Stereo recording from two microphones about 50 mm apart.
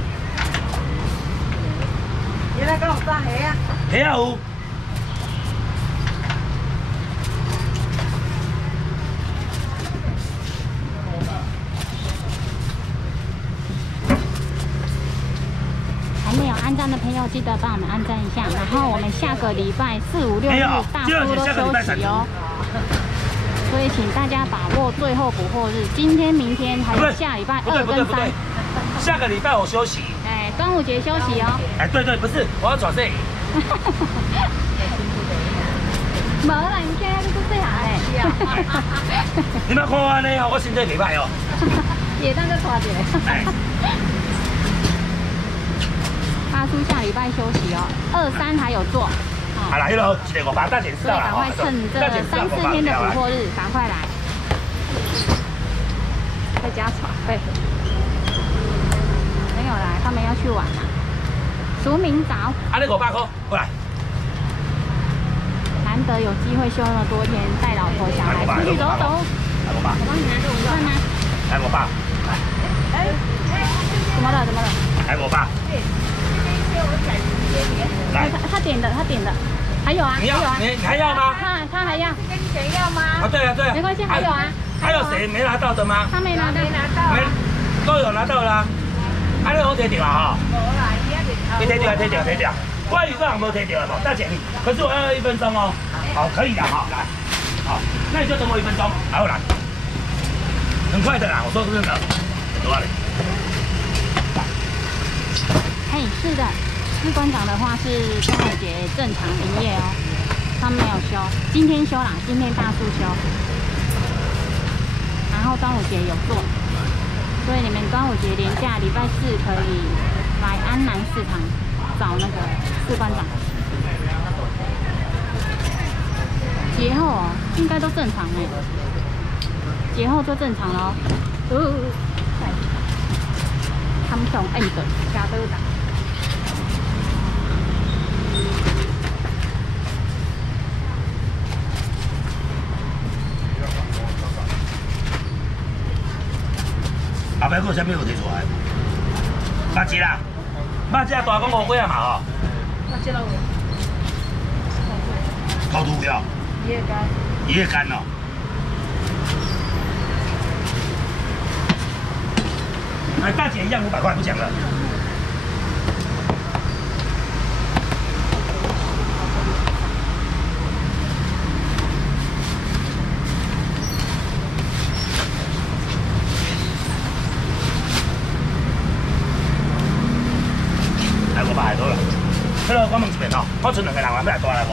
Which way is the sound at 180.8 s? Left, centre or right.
Centre.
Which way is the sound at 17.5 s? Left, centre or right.
Centre.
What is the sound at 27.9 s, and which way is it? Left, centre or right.
Speech, centre.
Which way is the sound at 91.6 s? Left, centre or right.
Centre.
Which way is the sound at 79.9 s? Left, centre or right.
Centre.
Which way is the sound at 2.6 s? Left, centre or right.
Right.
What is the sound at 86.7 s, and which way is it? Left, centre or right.
Speech, right.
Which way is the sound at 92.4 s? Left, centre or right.
Centre.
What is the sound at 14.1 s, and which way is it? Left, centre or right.
Vehicle, centre.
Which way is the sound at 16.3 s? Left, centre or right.
Centre.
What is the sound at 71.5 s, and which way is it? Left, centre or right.
Speech, centre.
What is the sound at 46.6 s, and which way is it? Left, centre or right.
Speech, centre.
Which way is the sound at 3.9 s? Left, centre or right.
Centre.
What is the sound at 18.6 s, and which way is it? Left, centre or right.
Speech, right.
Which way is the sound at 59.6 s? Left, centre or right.
Centre.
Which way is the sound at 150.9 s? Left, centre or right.
Centre.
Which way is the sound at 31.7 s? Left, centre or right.
Centre.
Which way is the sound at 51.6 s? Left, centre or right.
Centre.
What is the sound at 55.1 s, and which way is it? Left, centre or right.
Vehicle, right.